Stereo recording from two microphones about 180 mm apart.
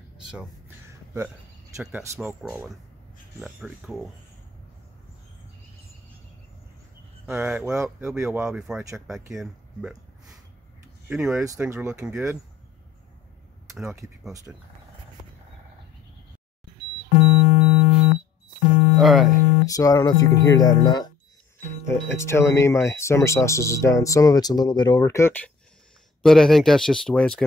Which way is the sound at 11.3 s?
15° right (ahead or behind).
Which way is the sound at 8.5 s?
5° right (ahead or behind).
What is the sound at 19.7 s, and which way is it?
Speech, 20° left (ahead or behind).